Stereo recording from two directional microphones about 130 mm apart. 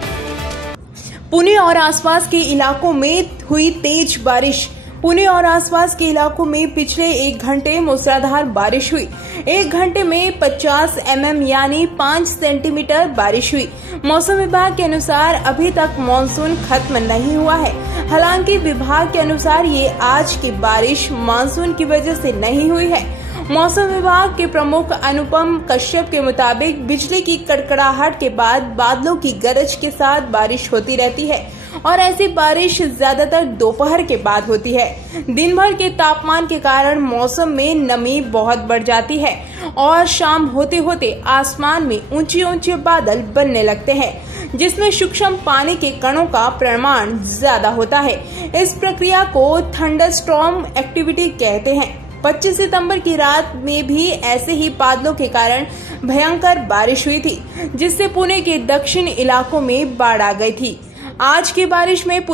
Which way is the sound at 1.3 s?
5° right (ahead or behind).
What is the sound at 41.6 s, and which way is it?
A woman's voice, 15° right (ahead or behind).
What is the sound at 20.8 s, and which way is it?
A woman's voice, 20° right (ahead or behind).